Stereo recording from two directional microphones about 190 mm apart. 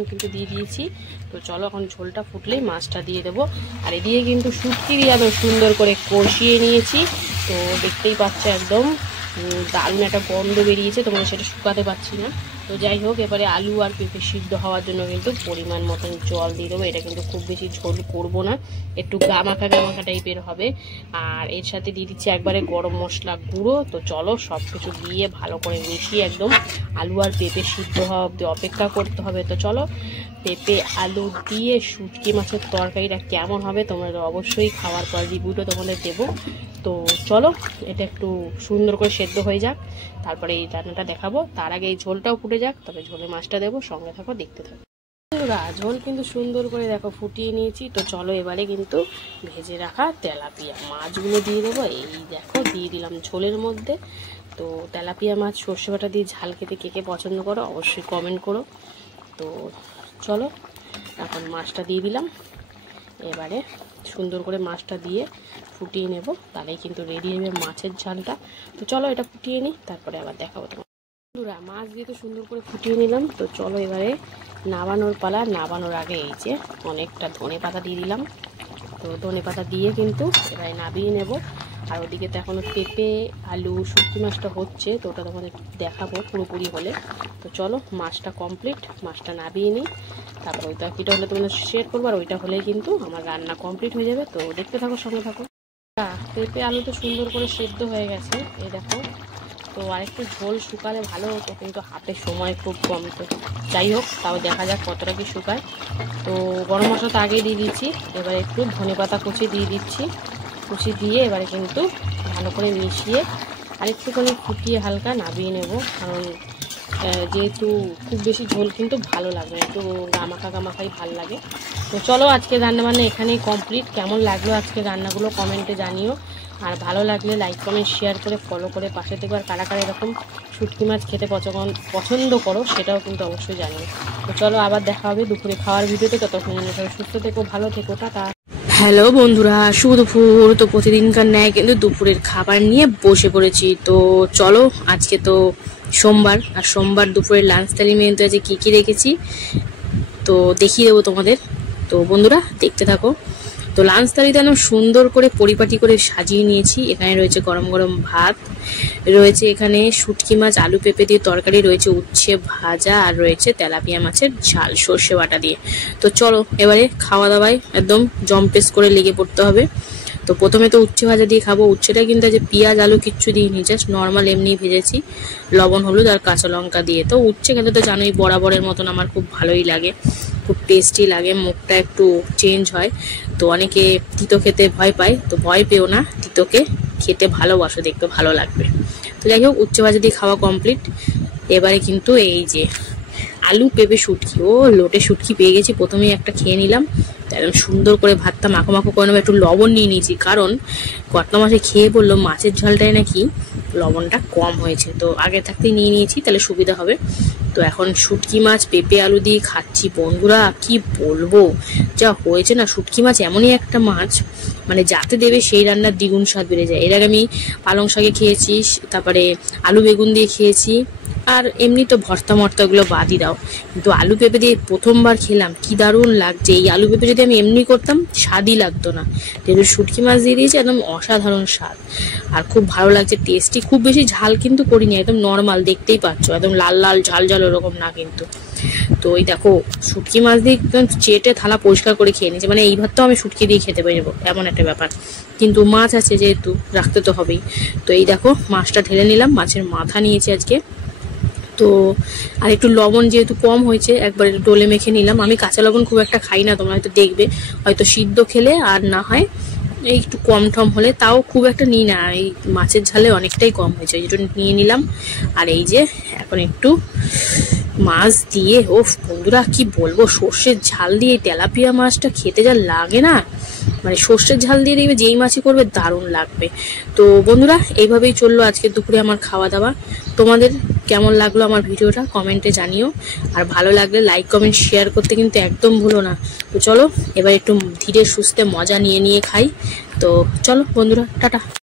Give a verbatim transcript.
কিন্তু দিয়ে দিয়েছি। তো চলো এখন ঝোলটা ফুটলেই মাছটা দিয়ে দেবো। আর এদিকে কিন্তু শুটকি দিয়ে আমি সুন্দর করে কষিয়ে নিয়েছি। তো দেখতেই পাচ্ছ একদম দারুণ একটা গন্ধ বেরিয়েছে, তোমরা সেটা শুকাতে পারছি না। তো যাই হোক, এবারে আলু আর পেঁপে সিদ্ধ হওয়ার জন্য কিন্তু পরিমাণ মতন জল দিয়ে দেবো। এটা কিন্তু খুব বেশি ঝোল করব না, একটু গামাখা গামাখা টাইপের হবে। আর এর সাথে দিয়ে দিচ্ছি একবারে গরম মশলা গুঁড়ো। তো চলো সব কিছু দিয়ে ভালো করে মিশিয়ে একদম আলু আর পেঁপে সিদ্ধ হওয়া অবধি অপেক্ষা করতে হবে। তো চলো পেঁপে আলু দিয়ে শুটকি মাছের তরকারিটা কেমন হবে তোমরা অবশ্যই খাওয়ার পর রিভিউটা তোমাদের দেবো। তো চলো এটা একটু সুন্দর করে সেদ্ধ হয়ে যাক, তারপরে এই রান্নাটা দেখাবো। তার আগে এই ঝোলটাও ফুটে যাক, তবে ঝোলে মাছটা দেবো। সঙ্গে থাকো, দেখতে থাকো। ঝোল কিন্তু সুন্দর করে দেখো ফুটিয়ে নিয়েছি। তো চলো এবারে কিন্তু ভেজে রাখা তেলাপিয়া মাছগুলো দিয়ে দেবো। এই দেখো দিয়ে দিলাম ঝোলের মধ্যে। তো তেলাপিয়া মাছ সর্ষে বাটা দিয়ে ঝাল খেতে কে কে পছন্দ করো অবশ্যই কমেন্ট করো। তো চলো এখন মাছটা দিয়ে দিলাম। এবারে সুন্দর করে মাছটা দিয়ে ফুটিয়ে নেব, তাহলেই কিন্তু রেডি হবে মাছের ঝালটা। তো চলো এটা ফুটিয়ে নিই, তারপরে আবার দেখাবো তোমার। বন্ধুরা মাছ দিয়ে তো সুন্দর করে ফুটিয়ে নিলাম। তো চলো এবারে নাবানোর পালা। নাবানোর আগে এই যে অনেকটা ধনে পাতা দিয়ে দিলাম। তো ধনে পাতা দিয়ে কিন্তু এবারে নাবিয়ে নেব। আর ওদিকে তো এখনও পেঁপে আলু শুটকি মাছটা হচ্ছে, তো ওটা তোমাদের দেখাবো পুরোপুরি হলে। তো চলো মাছটা কমপ্লিট, মাছটা নাবিয়ে নিই, তারপর ওইটা কিটা হলে তোমাদের শেয়ার করবো। আর ওইটা হলেই কিন্তু আমার রান্না কমপ্লিট হয়ে যাবে। তো দেখতে থাকো, সঙ্গে থাকো। পেঁপে আলু তো সুন্দর করে সেদ্ধ হয়ে গেছে, এই দেখো। তো আরেকটু ঝোল শুকালে ভালো হতো, কিন্তু হাতে সময় খুব কম। তো যাই হোক, তাও দেখা যাক কতটা কি শুকায়। তো গরম মশলা তো আগেই দিয়ে দিচ্ছি, এবার একটু ধনে পাতা কুচি দিয়ে দিচ্ছি। কুচি দিয়ে এবারে কিন্তু ভালো করে মিশিয়ে আর একটুখানি ফুটিয়ে হালকা নাবিয়ে নেব। কারণ যেহেতু খুব বেশি ঝোল কিন্তু ভালো লাগবে না, একটু গামাখা গামাখাই ভালো লাগে। তো চলো আজকে রান্নাবান্না এখানেই কমপ্লিট। কেমন লাগলো আজকে রান্নাগুলো কমেন্টে জানিও। আর ভালো লাগলে লাইক কমেন্ট শেয়ার করে ফলো করে পাশে থেকে। আর কারা কারা এরকম শুটকি মাছ খেতে পছন্দ করো সেটাও কিন্তু অবশ্যই জানিও। তো চলো আবার দেখা হবে দুপুরে খাওয়ার ভিডিওতে। ততক্ষণ সুস্থ থেকো, ভালো থেকো, টাটা। হ্যালো বন্ধুরা, শুভ দুপুর। তো প্রতিদিনকার ন্যায় কিন্তু দুপুরের খাবার নিয়ে বসে পড়েছি। তো চলো আজকে তো সোমবার, আর সোমবার দুপুরের লাঞ্চ থালি মেনুতে আজকে কী কী রেখেছি তো দেখিয়ে দেবো তোমাদের। তো বন্ধুরা দেখতে থাকো। তো লাঞ্চ থালিতে আমি সুন্দর করে পরিপাটি করে সাজিয়ে নিয়েছি। এখানে রয়েছে গরম গরম ভাত, রয়েছে এখানে শুটকি মাছ আলু পেঁপে দিয়ে তরকারি, রয়েছে উচ্ছে ভাজা, আর রয়েছে তেলাপিয়া মাছের ঝাল সর্ষে বাটা দিয়ে। তো চলো এবারে খাওয়া দাওয়ায় একদম জম্পেস করে লেগে পড়তে হবে। তো প্রথমে তো উচ্ছে ভাজা দিয়ে খাবো। উচ্ছেটা কিন্তু আজ পেঁয়াজ আলু কিচ্ছু দিইনি, জাস্ট নর্মাল এমনি ভেজেছি লবণ হলুদ আর কাঁচা লঙ্কা দিয়ে। তো উচ্ছে খেতে তো জানোই বরাবরের মতন আমার খুব ভালোই লাগে, খুব টেস্টি লাগে, মুখটা একটু চেঞ্জ হয়। তো অনেকে তিতো খেতে ভয় পায়, তো ভয় পেও না, তিতোকে খেতে ভালোবাসো, দেখতে ভালো লাগবে। তো যাই হোক উচ্ছে ভাজা দিয়ে খাওয়া কমপ্লিট। এবারে কিন্তু এই যে আলু পেঁপে শুটকি, ও লোটে শুটকি পেয়ে গেছি, প্রথমেই একটা খেয়ে নিলাম। একদম সুন্দর করে ভাতটা মাখো মাখো করে নেবো। একটু লবণ নিয়ে নিয়েছি, কারণ কতলা মাসে খেয়ে বললো মাছের ঝালটায় নাকি লবণটা কম হয়েছে। তো আগে থাকতেই নিয়ে নিয়েছি, তাহলে সুবিধা হবে। তো এখন শুটকি মাছ পেঁপে আলু দিয়ে খাচ্ছি। বন্ধুরা কি বলবো, যা হয়েছে না, শুটকি মাছ এমনই একটা মাছ, মানে যাতে দেবে সেই রান্নার দ্বিগুণ স্বাদ বেড়ে যায়। এর আগে আমি পালং শাকে খেয়েছি, তারপরে আলু বেগুন দিয়ে খেয়েছি, আর এমনি তো ভর্তা মর্তা ওগুলো বাদই দাও, কিন্তু আলু পেঁপে দিয়ে প্রথমবার খেলাম, কি দারুণ লাগছে। এই আলু পেঁপে যদি আমি এমনি করতাম স্বাদই লাগতো না, যেহেতু শুটকি মাছ দিয়ে দিয়েছি একদম অসাধারণ স্বাদ, আর খুব ভালো লাগছে, টেস্টি। খুব বেশি ঝাল কিন্তু করিনি, একদম নর্মাল, দেখতেই পাচ্ছ একদম লাল লাল ঝাল ঝাল ওরকম না কিন্তু। তো ওই দেখো শুটকি মাছ দিয়ে একদম চেটে থালা পরিষ্কার করে খেয়ে নিয়েছে, মানে এই ভাতটাও আমি শুটকি দিয়ে খেতে পারবো এমন একটা ব্যাপার। কিন্তু মাছ আছে যেহেতু রাখতে তো হবেই। তো এই দেখো মাছটা ঢেলে নিলাম, মাছের মাথা নিয়েছি আজকে। তো আর একটু লবণ যেহেতু কম হয়েছে একবার ডোলে মেখে নিলাম। আমি কাঁচা লবণ খুব একটা খাই না, তোমরা হয়তো দেখবে, হয়তো সিদ্ধ খেলে আর না হয় এই একটু কম টম হলে, তাও খুব একটা নিই না, এই মাছের ঝালে অনেকটাই কম হয়েছে, যেটা নিয়ে নিলাম। আর এই যে এখন একটু মাছ দিয়ে, ও বন্ধুরা কি বলবো, সর্ষের ঝাল দিয়ে তেলাপিয়া মাছটা খেতে যা লাগে না, মানে সর্ষের ঝাল দিয়ে দেখবে যেই মাছই করবে দারুণ লাগবে। তো বন্ধুরা এইভাবেই চললো আজকে দুপুরে আমার খাওয়া দাওয়া। তোমাদের কেমন লাগলো আমার ভিডিওটা কমেন্টে জানিও, আর ভালো লাগলে লাইক কমেন্ট শেয়ার করতে কিন্তু একদম ভুলো না। তো চলো এবার একটু ধীরে সুস্থে মজা নিয়ে নিয়ে খাই। তো চলো বন্ধুরা, টাটা।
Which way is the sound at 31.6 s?
10° right (ahead or behind).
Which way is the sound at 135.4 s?
10° right (ahead or behind).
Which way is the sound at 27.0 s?
15° right (ahead or behind).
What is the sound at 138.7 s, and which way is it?
Speech, 15° left (ahead or behind).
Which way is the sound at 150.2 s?
15° left (ahead or behind).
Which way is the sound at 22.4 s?
10° right (ahead or behind).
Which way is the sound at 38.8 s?
10° right (ahead or behind).